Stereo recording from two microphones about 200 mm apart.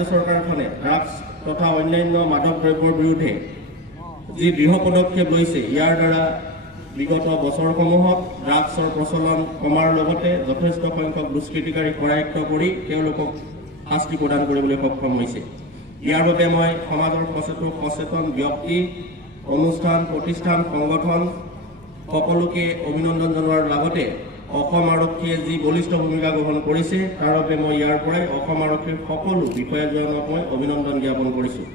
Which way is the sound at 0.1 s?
75° right (ahead or behind).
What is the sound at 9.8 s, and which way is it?
Speech, 40° left (ahead or behind).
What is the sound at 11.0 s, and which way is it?
A man's voice, 65° right (ahead or behind).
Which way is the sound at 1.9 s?
65° right (ahead or behind).